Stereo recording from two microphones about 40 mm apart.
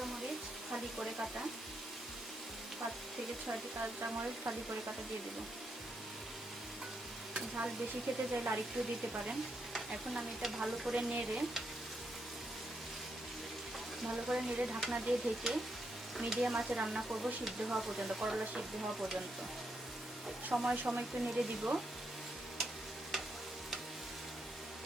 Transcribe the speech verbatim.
মরিচ ফালি করে কাটা, পাঁচ থেকে ছয়টি কাঁচা মরিচ ফালি করে কাটা দিয়ে দেব। ঝাল বেশি খেতে চাইলে আরেকটু দিতে পারেন। এখন আমি এটা ভালো করে নেড়ে ভালো করে নেড়ে ঢাকনা দিয়ে ঢেকে মিডিয়াম আঁচে রান্না করব সিদ্ধ হওয়া পর্যন্ত, করলা সিদ্ধ হওয়া পর্যন্ত। সময় সময় একটু নেড়ে দিব।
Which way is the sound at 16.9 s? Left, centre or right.
Centre.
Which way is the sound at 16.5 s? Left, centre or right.
Right.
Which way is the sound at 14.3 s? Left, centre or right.
Centre.